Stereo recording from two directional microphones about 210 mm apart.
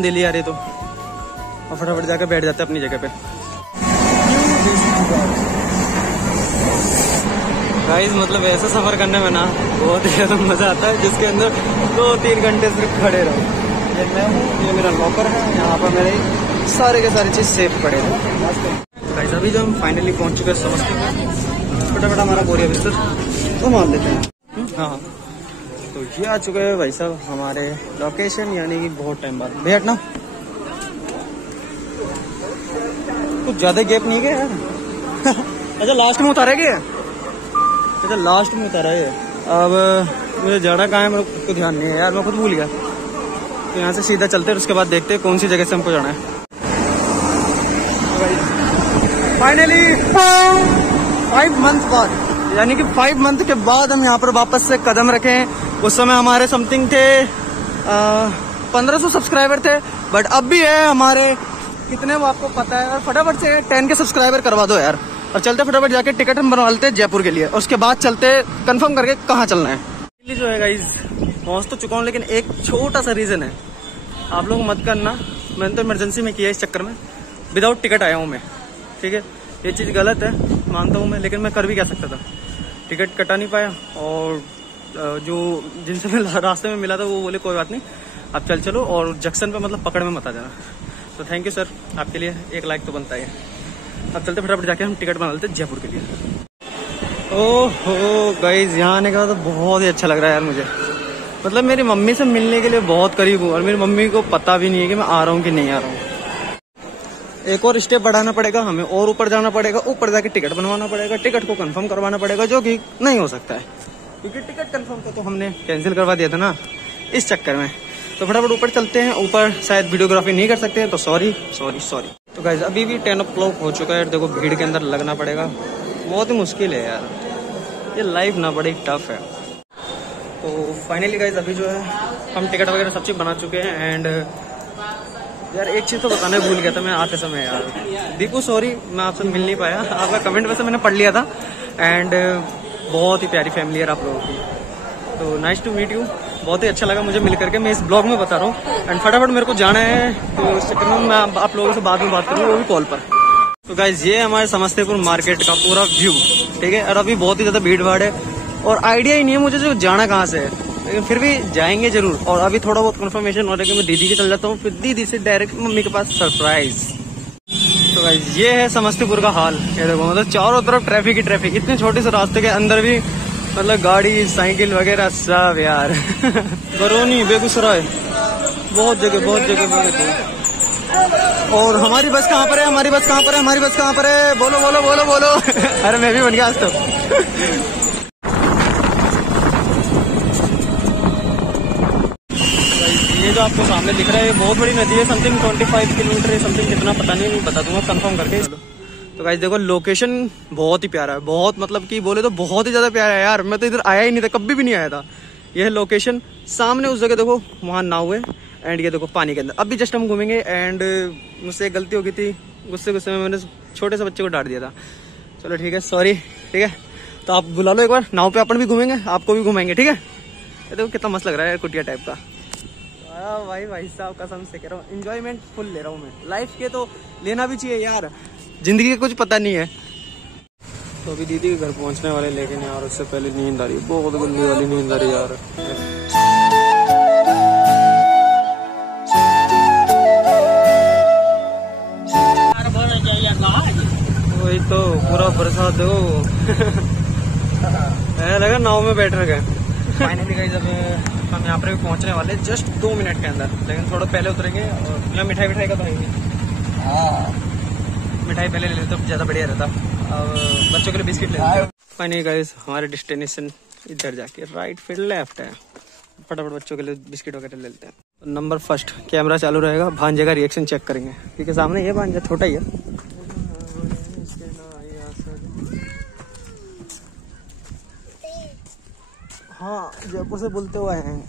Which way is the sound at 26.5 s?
10° left (ahead or behind).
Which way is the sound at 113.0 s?
15° left (ahead or behind).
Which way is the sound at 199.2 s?
5° left (ahead or behind).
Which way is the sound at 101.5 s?
Centre (ahead or behind).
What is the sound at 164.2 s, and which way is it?
A man's voice, 5° left (ahead or behind).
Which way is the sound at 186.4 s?
15° left (ahead or behind).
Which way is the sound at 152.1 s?
10° right (ahead or behind).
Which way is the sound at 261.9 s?
10° right (ahead or behind).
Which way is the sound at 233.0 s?
10° right (ahead or behind).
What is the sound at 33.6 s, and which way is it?
Speech, 15° left (ahead or behind).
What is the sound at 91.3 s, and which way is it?
Speech, 5° left (ahead or behind).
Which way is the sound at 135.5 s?
10° left (ahead or behind).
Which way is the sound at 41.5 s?
20° left (ahead or behind).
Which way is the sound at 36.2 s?
10° left (ahead or behind).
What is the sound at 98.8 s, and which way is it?
Speech, 20° right (ahead or behind).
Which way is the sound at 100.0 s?
Centre (ahead or behind).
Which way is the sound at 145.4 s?
5° left (ahead or behind).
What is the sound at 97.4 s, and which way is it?
Speech, 10° left (ahead or behind).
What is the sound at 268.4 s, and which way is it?
Speech, 20° right (ahead or behind).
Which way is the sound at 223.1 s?
5° right (ahead or behind).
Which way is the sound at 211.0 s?
15° left (ahead or behind).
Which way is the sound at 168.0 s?
Centre (ahead or behind).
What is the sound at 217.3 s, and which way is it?
A man's voice, 25° left (ahead or behind).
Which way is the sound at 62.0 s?
5° right (ahead or behind).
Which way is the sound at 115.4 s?
5° right (ahead or behind).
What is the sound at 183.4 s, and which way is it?
A man's voice, 20° left (ahead or behind).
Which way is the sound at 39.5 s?
15° right (ahead or behind).